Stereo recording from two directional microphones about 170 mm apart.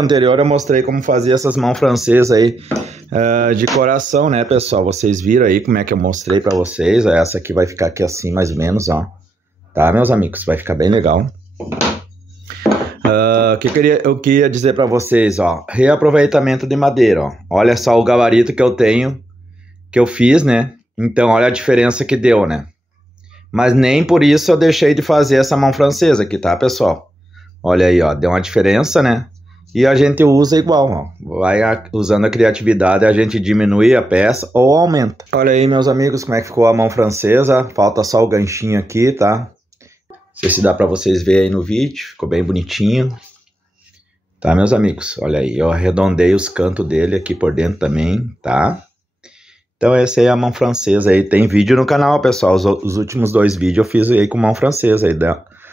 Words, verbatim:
anterior eu mostrei como fazer essas mãos francesas aí uh, de coração, né, pessoal? Vocês viram aí como é que eu mostrei pra vocês. Essa aqui vai ficar aqui assim, mais ou menos, ó. Tá, meus amigos? Vai ficar bem legal. Uh, que eu, queria, eu queria dizer pra vocês, ó. Reaproveitamento de madeira, ó. Olha só o gabarito que eu tenho, que eu fiz, né? Então, olha a diferença que deu, né? Mas nem por isso eu deixei de fazer essa mão francesa aqui, tá, pessoal? Olha aí, ó. Deu uma diferença, né? E a gente usa igual, ó. Vai usando a criatividade, a gente diminui a peça ou aumenta. Olha aí, meus amigos, como é que ficou a mão francesa. Falta só o ganchinho aqui, tá? Não sei se dá pra vocês verem aí no vídeo. Ficou bem bonitinho. Tá, meus amigos? Olha aí, eu arredondei os cantos dele aqui por dentro também, tá? Então essa aí é a mão francesa aí. Tem vídeo no canal, pessoal. Os, os últimos dois vídeos eu fiz aí com mão francesa aí,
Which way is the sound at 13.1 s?
65° right (ahead or behind).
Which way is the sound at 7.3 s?
15° right (ahead or behind).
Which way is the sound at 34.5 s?
15° right (ahead or behind).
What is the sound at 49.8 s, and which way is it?
Speech, 5° right (ahead or behind).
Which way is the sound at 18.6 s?
5° right (ahead or behind).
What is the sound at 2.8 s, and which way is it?
Speech, 45° right (ahead or behind).